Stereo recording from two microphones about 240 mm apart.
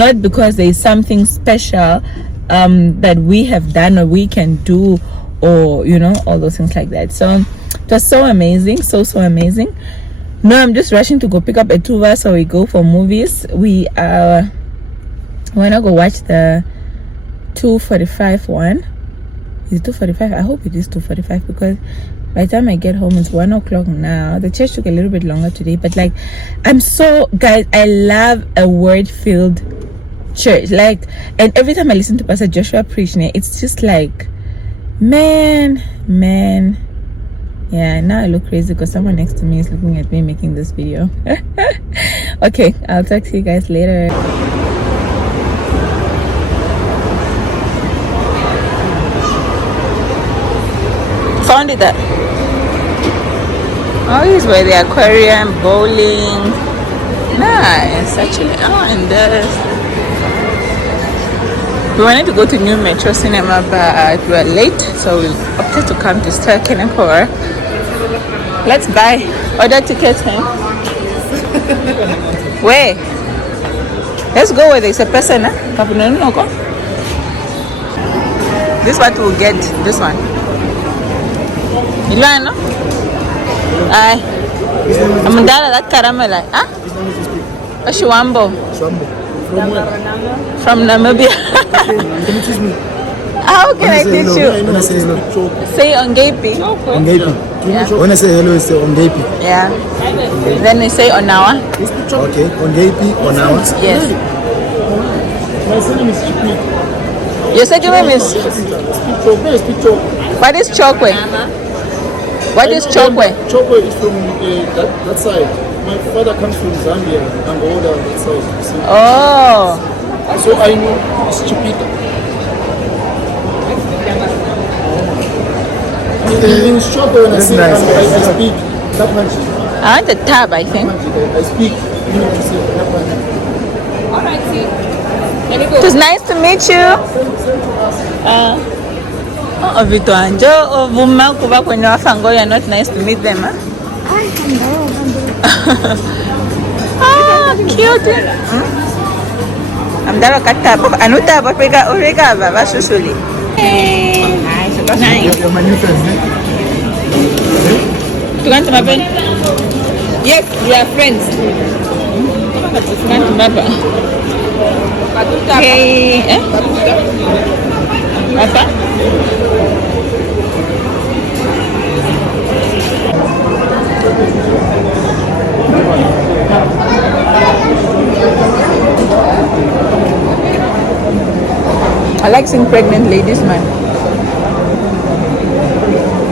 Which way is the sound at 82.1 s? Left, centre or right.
Centre.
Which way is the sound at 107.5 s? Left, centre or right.
Centre.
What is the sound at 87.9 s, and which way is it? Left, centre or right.
Speech, centre.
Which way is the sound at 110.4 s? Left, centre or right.
Centre.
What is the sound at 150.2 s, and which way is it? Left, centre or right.
Speech, centre.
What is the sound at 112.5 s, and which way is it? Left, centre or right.
A woman's voice, centre.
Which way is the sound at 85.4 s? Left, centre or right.
Right.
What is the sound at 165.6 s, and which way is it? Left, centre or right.
Speech, right.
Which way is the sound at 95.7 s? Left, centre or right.
Centre.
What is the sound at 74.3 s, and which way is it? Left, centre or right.
Speech, centre.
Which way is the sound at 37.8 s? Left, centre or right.
Right.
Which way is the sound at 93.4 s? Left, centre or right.
Centre.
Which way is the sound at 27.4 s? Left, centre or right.
Right.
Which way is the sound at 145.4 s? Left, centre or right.
Centre.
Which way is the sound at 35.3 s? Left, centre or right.
Right.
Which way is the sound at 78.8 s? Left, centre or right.
Centre.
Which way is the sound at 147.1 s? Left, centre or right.
Right.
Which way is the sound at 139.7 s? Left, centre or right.
Right.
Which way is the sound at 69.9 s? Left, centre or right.
Centre.